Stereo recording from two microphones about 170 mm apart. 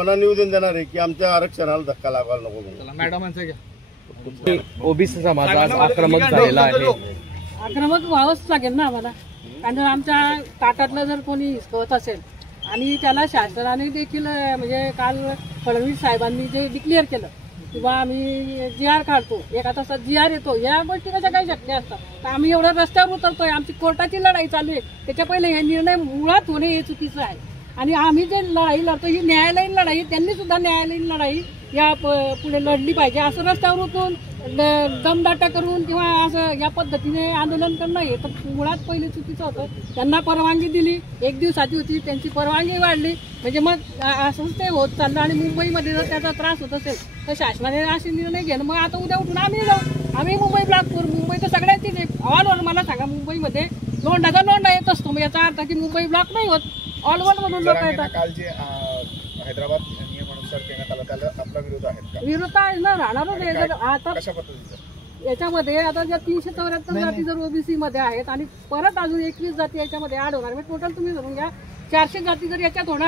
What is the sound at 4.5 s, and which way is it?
Speech, 55° right (ahead or behind).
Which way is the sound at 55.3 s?
55° right (ahead or behind).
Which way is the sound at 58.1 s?
55° right (ahead or behind).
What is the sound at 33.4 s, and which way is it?
A woman's voice, 15° right (ahead or behind).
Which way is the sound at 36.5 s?
15° right (ahead or behind).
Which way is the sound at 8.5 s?
15° right (ahead or behind).